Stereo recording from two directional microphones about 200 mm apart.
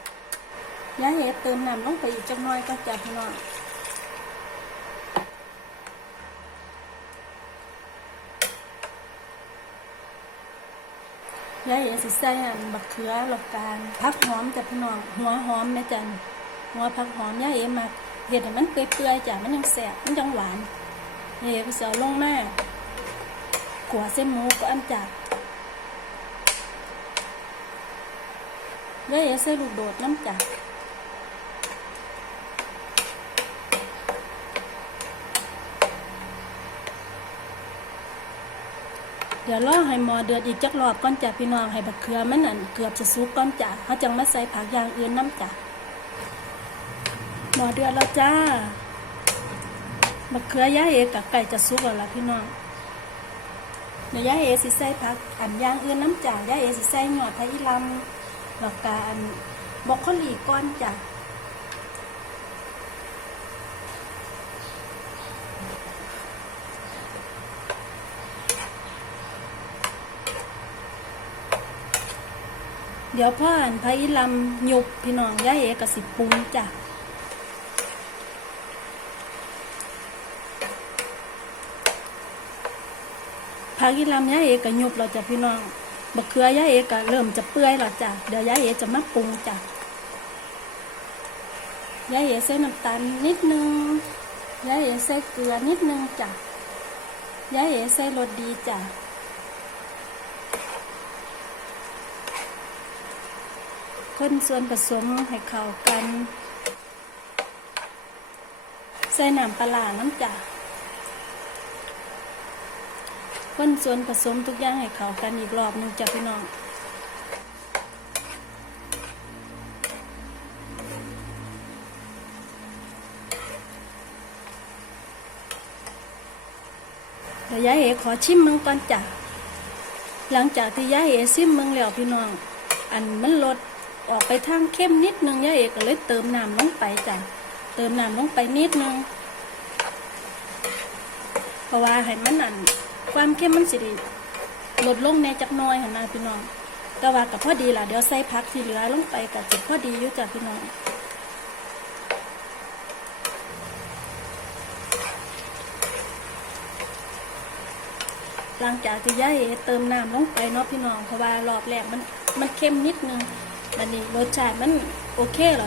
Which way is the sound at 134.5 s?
35° left (ahead or behind).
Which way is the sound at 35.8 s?
5° right (ahead or behind).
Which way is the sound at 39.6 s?
30° left (ahead or behind).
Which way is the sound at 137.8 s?
30° left (ahead or behind).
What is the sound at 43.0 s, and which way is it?
A woman's voice, 30° left (ahead or behind).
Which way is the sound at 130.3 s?
35° left (ahead or behind).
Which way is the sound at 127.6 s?
35° left (ahead or behind).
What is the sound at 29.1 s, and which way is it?
A woman's voice, 20° left (ahead or behind).